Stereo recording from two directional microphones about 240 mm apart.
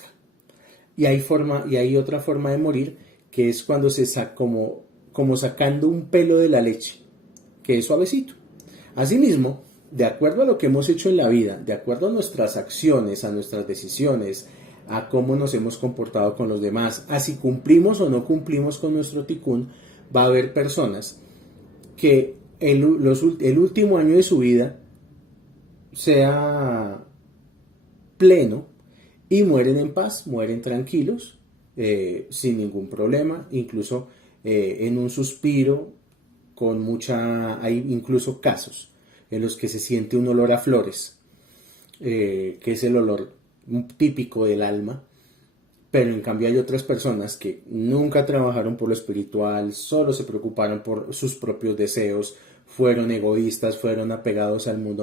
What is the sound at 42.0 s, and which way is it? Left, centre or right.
Speech, right.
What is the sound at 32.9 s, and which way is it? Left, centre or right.
Speech, right.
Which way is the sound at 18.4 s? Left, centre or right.
Right.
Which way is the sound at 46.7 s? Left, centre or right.
Right.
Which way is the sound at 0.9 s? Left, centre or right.
Right.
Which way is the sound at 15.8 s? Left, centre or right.
Right.